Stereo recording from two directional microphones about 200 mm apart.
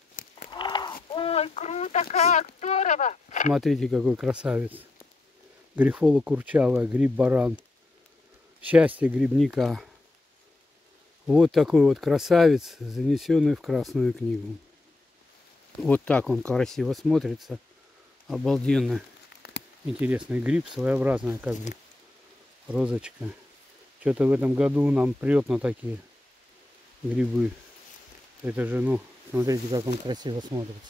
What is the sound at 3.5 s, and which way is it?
Speech, centre (ahead or behind).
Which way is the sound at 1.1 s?
30° left (ahead or behind).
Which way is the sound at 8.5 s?
5° right (ahead or behind).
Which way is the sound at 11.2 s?
5° right (ahead or behind).